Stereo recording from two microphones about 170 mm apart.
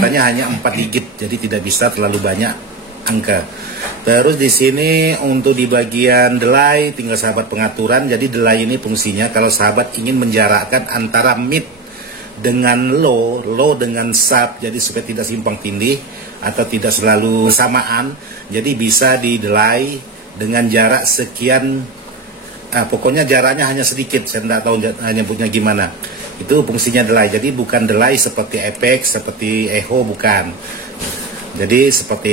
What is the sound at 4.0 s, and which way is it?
Speech, 65° right (ahead or behind).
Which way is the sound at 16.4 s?
60° right (ahead or behind).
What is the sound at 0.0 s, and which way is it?
Speech, 60° right (ahead or behind).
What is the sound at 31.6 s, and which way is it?
Speech, 60° right (ahead or behind).